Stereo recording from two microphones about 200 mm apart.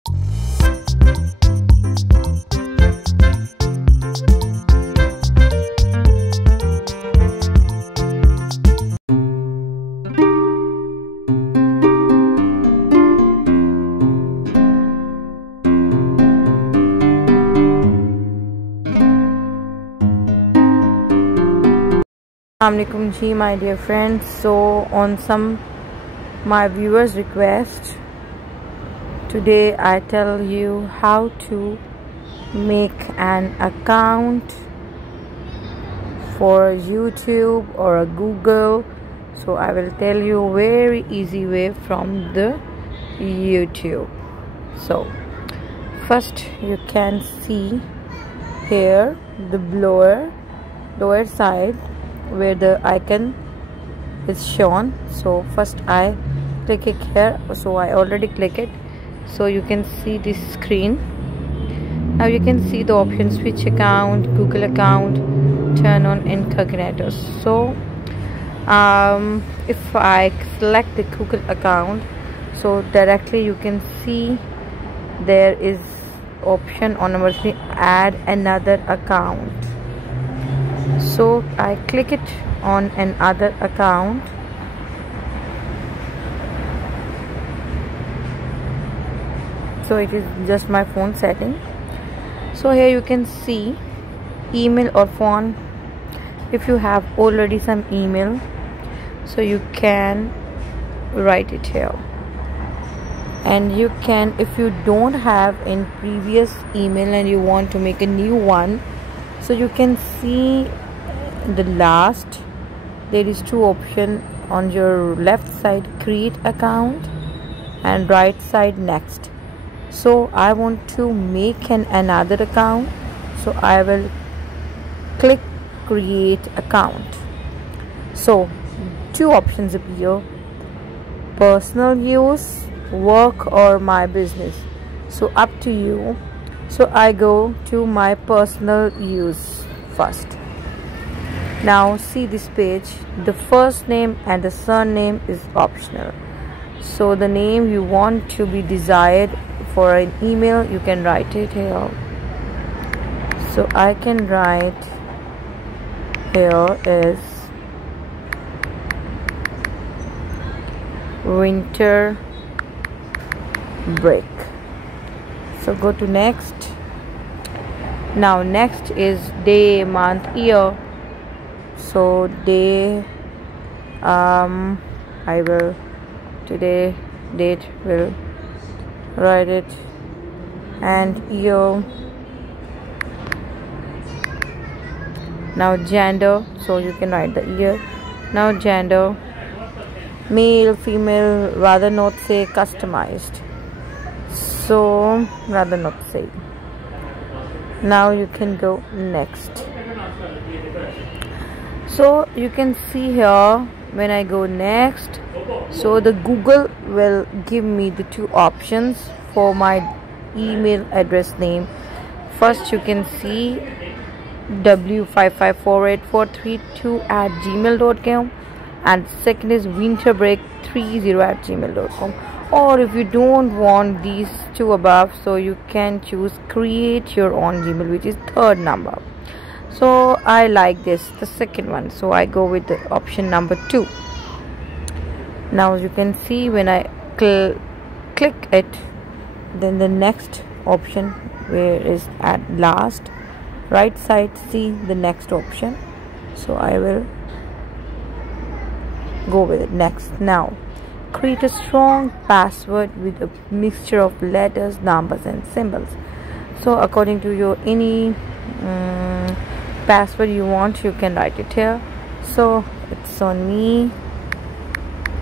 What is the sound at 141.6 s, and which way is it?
Speech, 10° right (ahead or behind).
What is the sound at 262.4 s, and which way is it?
A woman's voice, 20° right (ahead or behind).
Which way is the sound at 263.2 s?
30° right (ahead or behind).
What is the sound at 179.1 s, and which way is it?
Speech, 20° right (ahead or behind).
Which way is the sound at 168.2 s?
5° right (ahead or behind).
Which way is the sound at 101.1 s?
5° left (ahead or behind).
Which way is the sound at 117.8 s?
20° right (ahead or behind).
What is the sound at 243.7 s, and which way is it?
A woman's voice, 25° right (ahead or behind).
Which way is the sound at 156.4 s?
15° right (ahead or behind).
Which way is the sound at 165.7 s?
10° right (ahead or behind).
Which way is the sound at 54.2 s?
20° right (ahead or behind).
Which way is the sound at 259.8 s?
10° right (ahead or behind).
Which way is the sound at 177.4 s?
5° right (ahead or behind).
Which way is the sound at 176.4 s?
10° right (ahead or behind).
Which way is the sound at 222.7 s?
5° right (ahead or behind).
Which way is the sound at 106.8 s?
45° right (ahead or behind).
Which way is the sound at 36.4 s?
15° right (ahead or behind).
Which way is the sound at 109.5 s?
25° right (ahead or behind).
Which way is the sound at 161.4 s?
10° right (ahead or behind).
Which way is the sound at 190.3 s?
20° right (ahead or behind).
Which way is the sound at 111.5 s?
25° right (ahead or behind).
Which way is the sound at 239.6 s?
25° right (ahead or behind).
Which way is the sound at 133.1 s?
20° right (ahead or behind).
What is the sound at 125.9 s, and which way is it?
Speech, 20° right (ahead or behind).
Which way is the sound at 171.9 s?
20° right (ahead or behind).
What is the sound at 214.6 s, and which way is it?
Speech, centre (ahead or behind).